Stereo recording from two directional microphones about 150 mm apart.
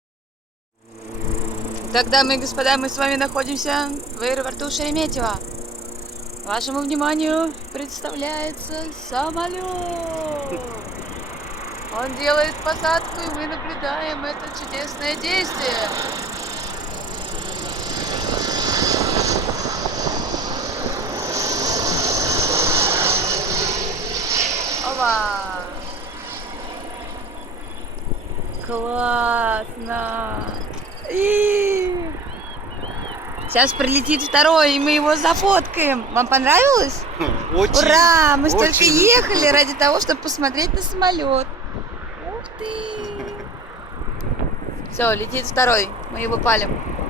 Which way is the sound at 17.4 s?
30° right (ahead or behind).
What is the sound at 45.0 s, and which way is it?
Speech, 15° left (ahead or behind).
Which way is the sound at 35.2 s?
10° right (ahead or behind).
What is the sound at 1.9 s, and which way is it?
Speech, centre (ahead or behind).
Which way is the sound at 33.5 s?
10° right (ahead or behind).